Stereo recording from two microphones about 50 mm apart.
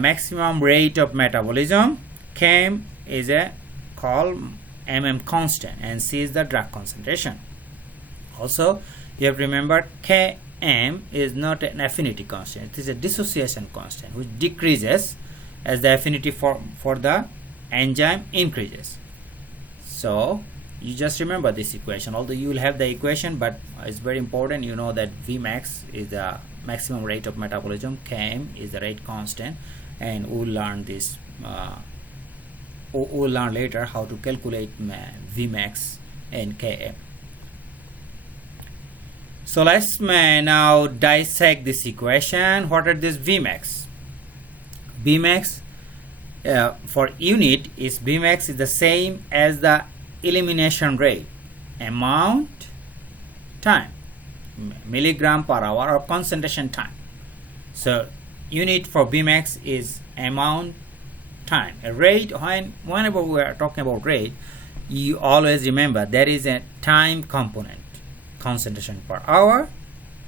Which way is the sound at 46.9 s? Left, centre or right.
Right.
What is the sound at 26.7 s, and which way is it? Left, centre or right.
Speech, right.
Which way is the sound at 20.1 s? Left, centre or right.
Right.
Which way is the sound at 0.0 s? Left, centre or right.
Right.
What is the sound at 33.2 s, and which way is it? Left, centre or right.
Speech, right.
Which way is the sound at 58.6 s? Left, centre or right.
Right.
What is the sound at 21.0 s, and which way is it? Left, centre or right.
Speech, right.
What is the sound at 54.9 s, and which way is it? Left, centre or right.
Speech, right.